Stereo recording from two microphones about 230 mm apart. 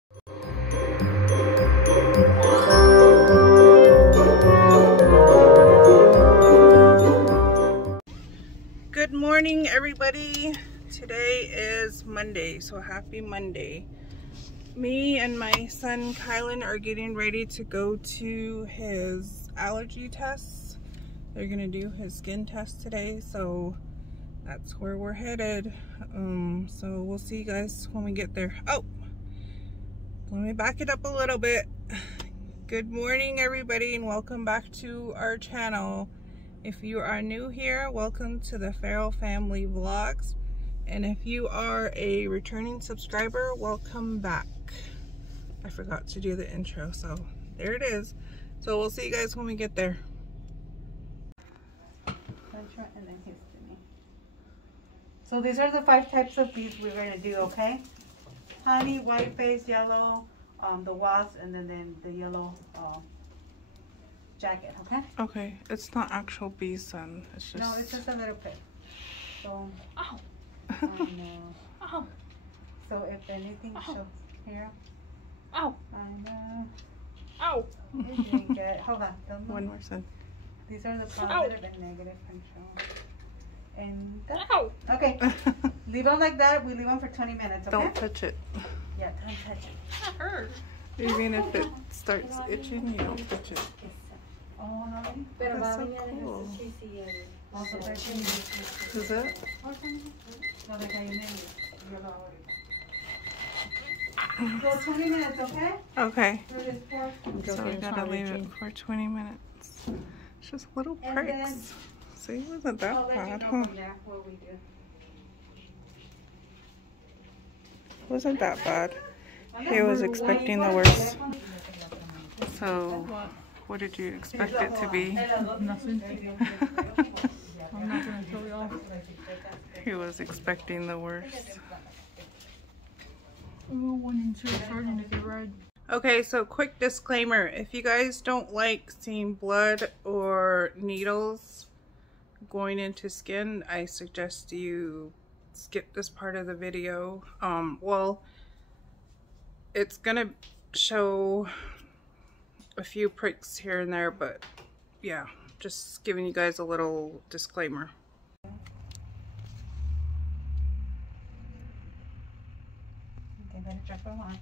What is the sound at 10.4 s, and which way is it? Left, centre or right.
Speech, centre.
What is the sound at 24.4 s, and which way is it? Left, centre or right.
Speech, centre.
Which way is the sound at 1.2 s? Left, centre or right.
Centre.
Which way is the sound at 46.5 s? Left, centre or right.
Centre.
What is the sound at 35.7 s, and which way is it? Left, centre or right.
Speech, centre.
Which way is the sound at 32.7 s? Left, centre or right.
Centre.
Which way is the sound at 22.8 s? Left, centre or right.
Centre.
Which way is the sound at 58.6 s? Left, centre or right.
Right.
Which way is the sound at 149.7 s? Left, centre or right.
Centre.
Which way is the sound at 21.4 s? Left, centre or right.
Centre.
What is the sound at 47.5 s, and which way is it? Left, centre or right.
Speech, centre.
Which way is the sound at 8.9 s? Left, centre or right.
Centre.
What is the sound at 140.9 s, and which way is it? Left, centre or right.
Speech, centre.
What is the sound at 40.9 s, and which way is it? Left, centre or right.
Speech, centre.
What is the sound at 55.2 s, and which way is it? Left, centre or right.
A woman's voice, right.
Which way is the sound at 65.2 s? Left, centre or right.
Centre.